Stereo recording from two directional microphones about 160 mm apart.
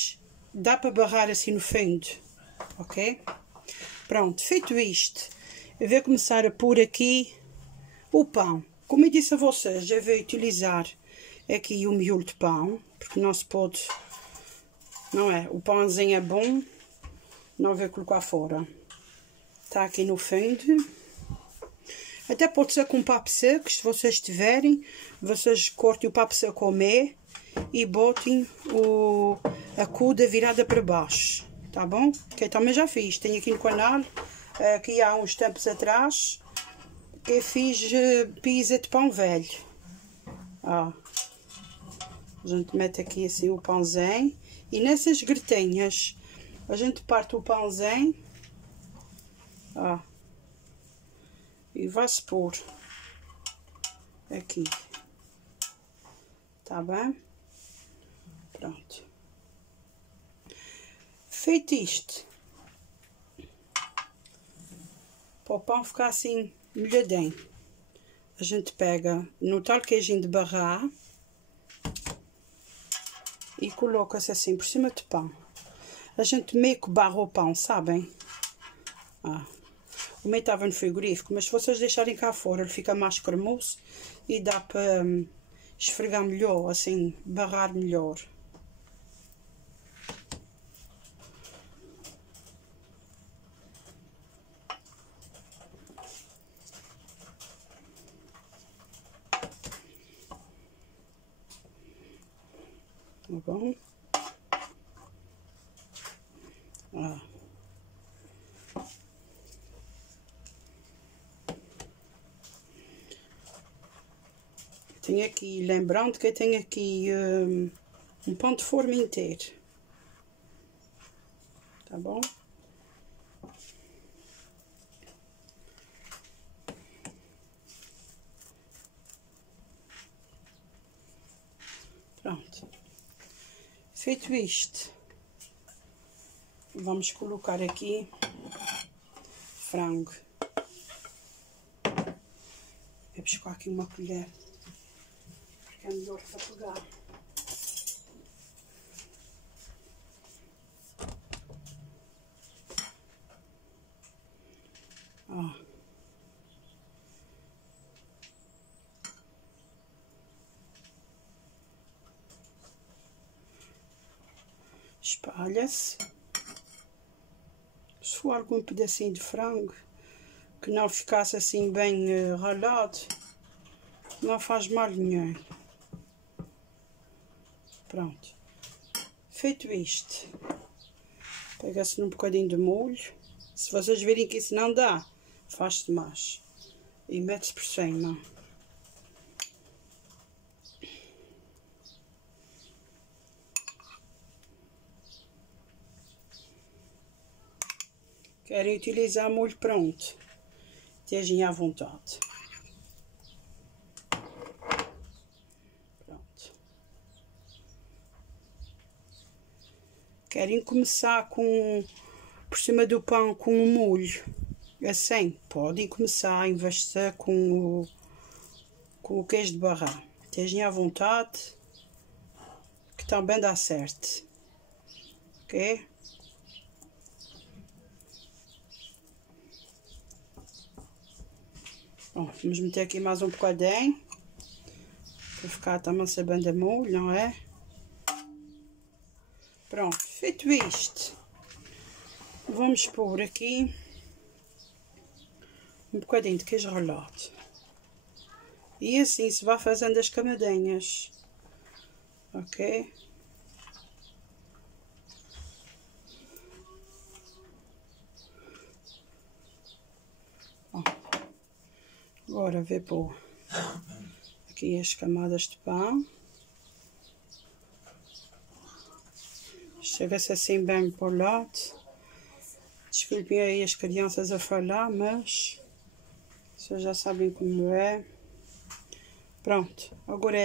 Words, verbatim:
Dá para barrar assim no fundo, ok? Pronto, feito isto, eu vou começar a pôr aqui o pão. Como eu disse a vocês, eu vou utilizar aqui o miolo de pão, porque não se pode, não é? O pãozinho é bom, não vou colocar fora. Está aqui no fundo. Até pode ser com papo seco, se vocês tiverem, vocês cortem o papo seco ao meio e botem o, a cuda virada para baixo, tá bom? Que eu também já fiz, tenho aqui no canal, aqui há uns tempos atrás, que eu fiz pizza de pão velho. Ó, a gente mete aqui assim o pãozinho e nessas gretinhas a gente parte o pãozinho, ó, e vai-se pôr aqui, tá bem? Pronto. Feito isto, para o pão ficar assim molhadinho, a gente pega no tal queijinho de barrar e coloca-se assim por cima do pão. A gente meio que barra o pão, sabem? Ah, o meu estava no frigorífico, mas se vocês deixarem cá fora, ele fica mais cremoso e dá para um, esfregar melhor, assim, barrar melhor. Tá bom? Ah. Tenho aqui, lembrando que eu tenho aqui um, um pão de forma inteiro. Tá bom? Pronto. Feito isto, vamos colocar aqui frango. Vou buscar aqui uma colher, porque é melhor para pegar. Ó. Espalha-se. Se for algum pedacinho de frango que não ficasse assim bem uh, ralado, não faz mal nenhum. Pronto. Feito isto, pega-se num bocadinho de molho. Se vocês virem que isso não dá, faz-se mais e mete-se por cima. Querem utilizar molho pronto, estejam à vontade. Pronto. Querem começar com, por cima do pão com o molho, assim, podem começar a investir com o, com o queijo de barrar. Estejam à vontade, que também dá certo. Ok? Bom, vamos meter aqui mais um bocadinho, para ficar também sabendo a molho, não é? Pronto, feito isto, vamos pôr aqui um bocadinho de queijo ralado. E assim se vai fazendo as camadinhas, ok? Bom. Agora vou pôr aqui as camadas de pão. Chega-se assim bem para o lado. Desculpem aí as crianças a falar, mas vocês já sabem como é. Pronto, agora é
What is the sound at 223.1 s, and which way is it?
Speech, 75° right (ahead or behind).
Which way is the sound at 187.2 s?
70° right (ahead or behind).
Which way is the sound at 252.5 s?
75° right (ahead or behind).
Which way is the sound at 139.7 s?
60° right (ahead or behind).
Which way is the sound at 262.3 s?
50° right (ahead or behind).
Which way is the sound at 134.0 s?
60° right (ahead or behind).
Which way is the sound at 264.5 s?
70° right (ahead or behind).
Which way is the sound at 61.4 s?
65° right (ahead or behind).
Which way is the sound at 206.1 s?
90° right.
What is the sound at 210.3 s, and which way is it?
Speech, 70° right (ahead or behind).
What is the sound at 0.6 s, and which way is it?
Speech, 70° right (ahead or behind).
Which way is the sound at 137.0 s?
40° right (ahead or behind).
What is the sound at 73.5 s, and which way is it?
Speech, 65° right (ahead or behind).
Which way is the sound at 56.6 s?
65° right (ahead or behind).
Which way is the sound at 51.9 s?
65° right (ahead or behind).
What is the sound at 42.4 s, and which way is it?
Speech, 65° right (ahead or behind).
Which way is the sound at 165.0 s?
70° right (ahead or behind).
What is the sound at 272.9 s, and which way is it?
Speech, 70° right (ahead or behind).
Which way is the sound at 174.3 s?
80° right.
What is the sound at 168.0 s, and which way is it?
Speech, 75° right (ahead or behind).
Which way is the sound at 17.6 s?
70° right (ahead or behind).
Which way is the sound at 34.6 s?
60° right (ahead or behind).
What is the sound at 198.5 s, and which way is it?
Speech, 75° right (ahead or behind).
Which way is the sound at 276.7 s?
75° right (ahead or behind).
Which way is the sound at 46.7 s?
60° right (ahead or behind).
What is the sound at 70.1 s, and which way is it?
Speech, 70° right (ahead or behind).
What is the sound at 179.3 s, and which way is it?
Speech, 65° right (ahead or behind).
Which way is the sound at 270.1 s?
65° right (ahead or behind).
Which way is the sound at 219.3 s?
80° right.